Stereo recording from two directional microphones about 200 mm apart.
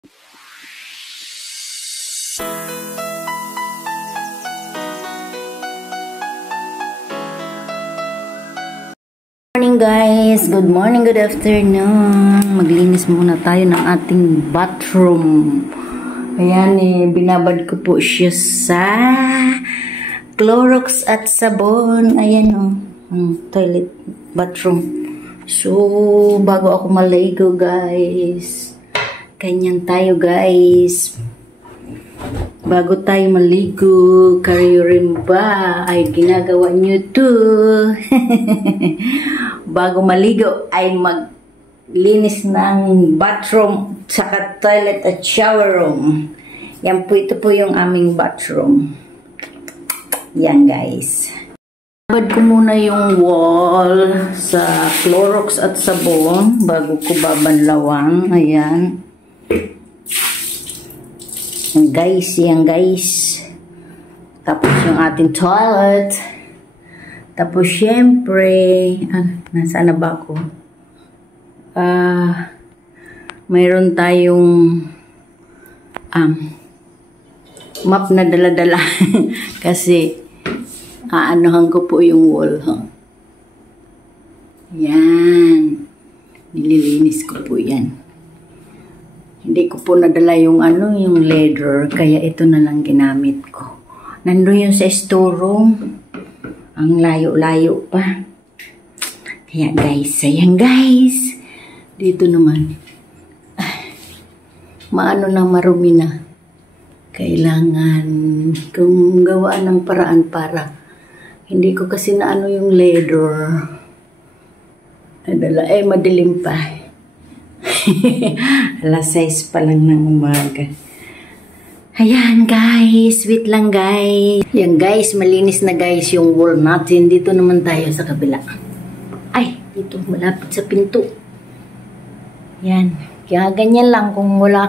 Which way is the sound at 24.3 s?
25° right (ahead or behind).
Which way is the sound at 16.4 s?
15° right (ahead or behind).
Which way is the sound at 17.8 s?
Centre (ahead or behind).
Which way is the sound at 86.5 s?
5° right (ahead or behind).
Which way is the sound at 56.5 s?
20° left (ahead or behind).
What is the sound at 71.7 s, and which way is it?
Speech, centre (ahead or behind).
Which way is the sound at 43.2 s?
25° right (ahead or behind).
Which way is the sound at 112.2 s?
5° right (ahead or behind).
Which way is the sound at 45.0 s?
20° right (ahead or behind).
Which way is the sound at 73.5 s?
Centre (ahead or behind).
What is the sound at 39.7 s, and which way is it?
Speech, centre (ahead or behind).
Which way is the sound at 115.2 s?
Centre (ahead or behind).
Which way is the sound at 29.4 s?
Centre (ahead or behind).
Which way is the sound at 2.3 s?
Centre (ahead or behind).